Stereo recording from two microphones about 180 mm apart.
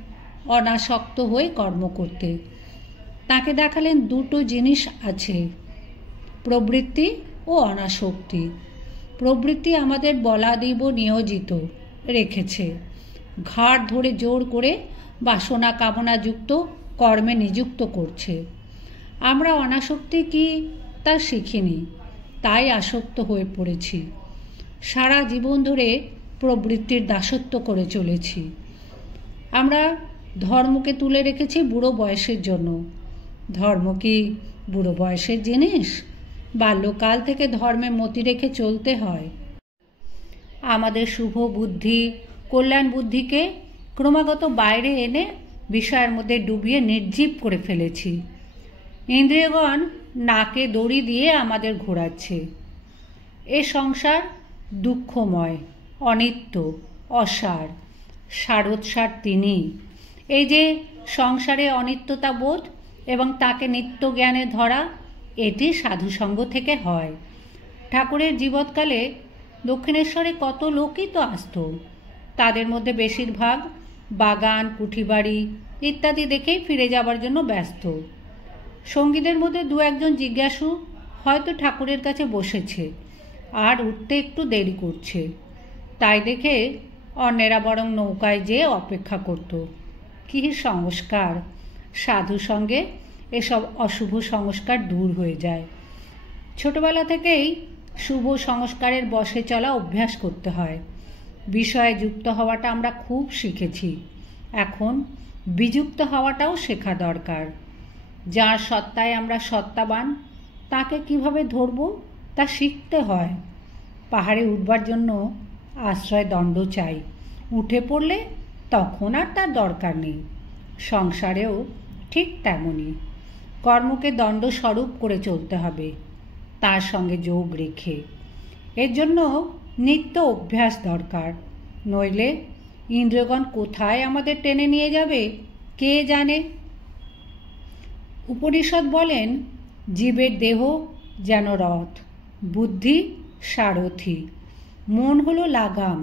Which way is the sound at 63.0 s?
40° left (ahead or behind).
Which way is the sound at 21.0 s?
35° left (ahead or behind).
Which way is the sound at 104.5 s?
45° left (ahead or behind).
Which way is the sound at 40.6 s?
40° left (ahead or behind).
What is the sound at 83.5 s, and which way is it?
Speech, 45° left (ahead or behind).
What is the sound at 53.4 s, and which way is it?
A woman's voice, 45° left (ahead or behind).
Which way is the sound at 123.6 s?
45° left (ahead or behind).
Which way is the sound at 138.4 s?
45° left (ahead or behind).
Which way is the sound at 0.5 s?
35° left (ahead or behind).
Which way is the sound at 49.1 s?
45° left (ahead or behind).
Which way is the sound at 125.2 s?
45° left (ahead or behind).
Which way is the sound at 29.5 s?
35° left (ahead or behind).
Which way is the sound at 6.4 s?
35° left (ahead or behind).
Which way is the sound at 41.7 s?
40° left (ahead or behind).